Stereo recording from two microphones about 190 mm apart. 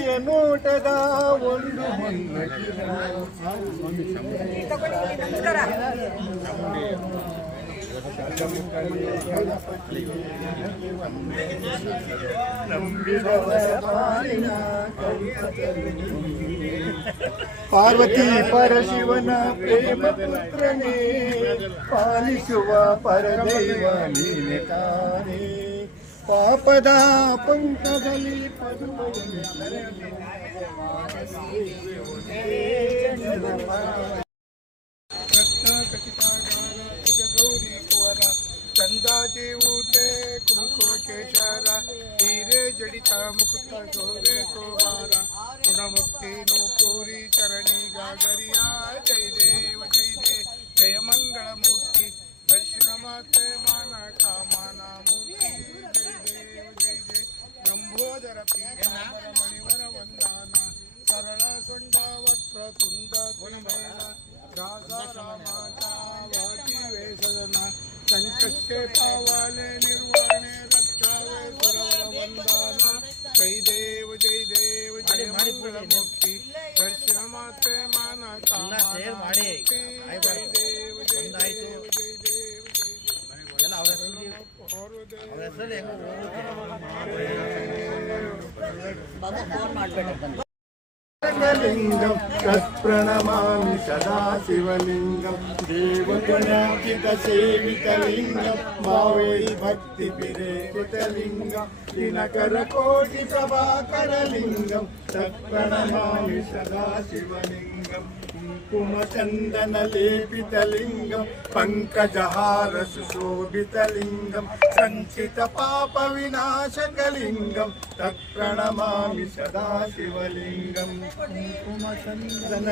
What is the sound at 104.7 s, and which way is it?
A man's voice, 55° left (ahead or behind).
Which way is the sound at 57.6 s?
40° right (ahead or behind).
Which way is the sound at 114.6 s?
5° left (ahead or behind).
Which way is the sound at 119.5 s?
35° right (ahead or behind).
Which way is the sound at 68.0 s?
65° left (ahead or behind).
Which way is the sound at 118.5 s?
15° right (ahead or behind).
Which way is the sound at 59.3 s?
45° right (ahead or behind).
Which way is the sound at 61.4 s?
45° right (ahead or behind).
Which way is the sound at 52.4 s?
Centre (ahead or behind).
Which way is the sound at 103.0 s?
30° left (ahead or behind).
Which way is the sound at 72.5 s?
15° left (ahead or behind).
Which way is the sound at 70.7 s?
45° left (ahead or behind).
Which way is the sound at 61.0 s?
50° right (ahead or behind).